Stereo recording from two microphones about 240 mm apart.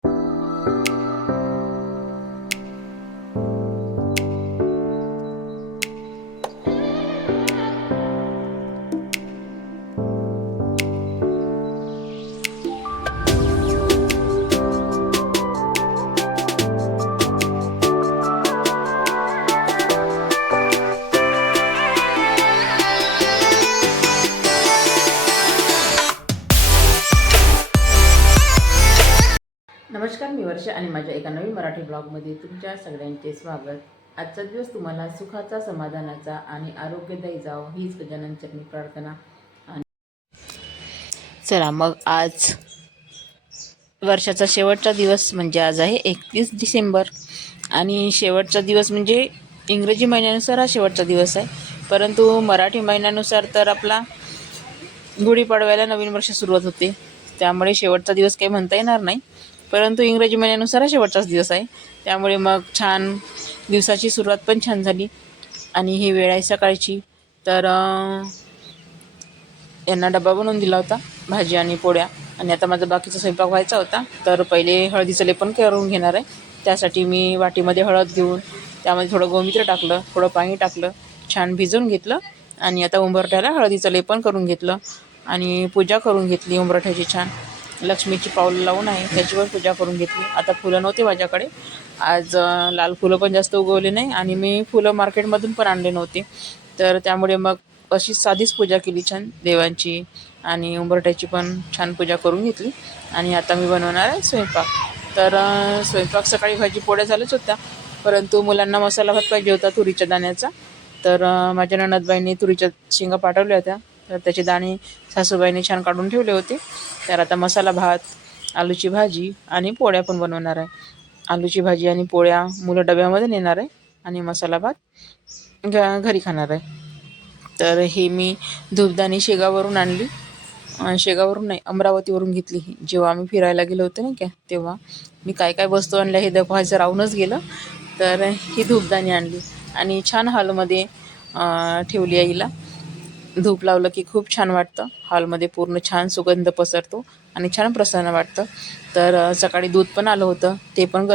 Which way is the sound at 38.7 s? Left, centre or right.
Centre.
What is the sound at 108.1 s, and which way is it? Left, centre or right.
Speech, centre.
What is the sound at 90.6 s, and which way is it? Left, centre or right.
Speech, centre.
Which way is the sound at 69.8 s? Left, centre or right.
Centre.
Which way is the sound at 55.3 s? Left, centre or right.
Centre.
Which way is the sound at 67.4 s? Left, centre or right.
Centre.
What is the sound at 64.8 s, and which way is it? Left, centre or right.
Speech, centre.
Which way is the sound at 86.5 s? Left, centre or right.
Centre.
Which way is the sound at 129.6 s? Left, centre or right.
Centre.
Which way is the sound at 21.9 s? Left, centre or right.
Centre.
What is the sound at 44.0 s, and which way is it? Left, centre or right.
Speech, centre.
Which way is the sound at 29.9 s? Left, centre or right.
Centre.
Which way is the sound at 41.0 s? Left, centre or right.
Centre.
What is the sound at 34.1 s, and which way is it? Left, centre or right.
A woman's voice, centre.